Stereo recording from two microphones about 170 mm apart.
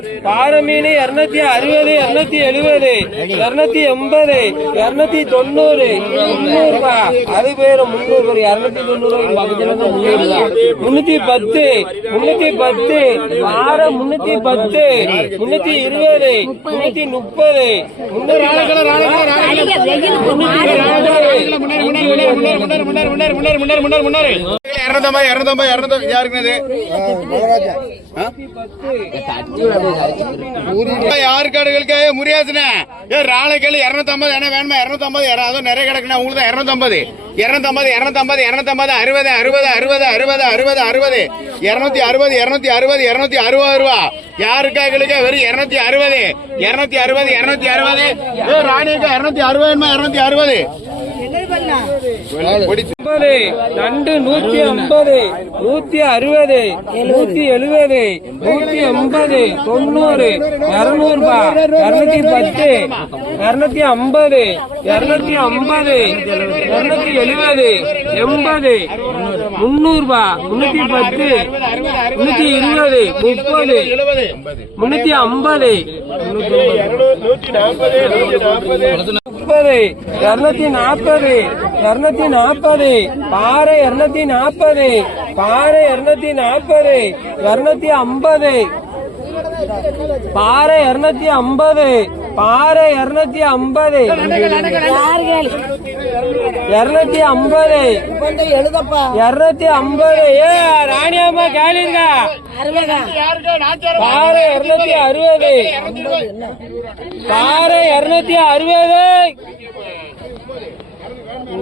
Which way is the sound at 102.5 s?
60° right (ahead or behind).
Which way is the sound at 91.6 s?
30° left (ahead or behind).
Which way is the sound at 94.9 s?
35° right (ahead or behind).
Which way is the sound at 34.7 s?
60° right (ahead or behind).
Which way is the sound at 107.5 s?
30° left (ahead or behind).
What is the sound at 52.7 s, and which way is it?
Speech, centre (ahead or behind).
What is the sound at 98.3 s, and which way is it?
Speech, 20° left (ahead or behind).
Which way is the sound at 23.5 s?
45° left (ahead or behind).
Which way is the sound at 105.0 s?
30° left (ahead or behind).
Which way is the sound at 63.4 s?
5° left (ahead or behind).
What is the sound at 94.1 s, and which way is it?
Speech, 60° right (ahead or behind).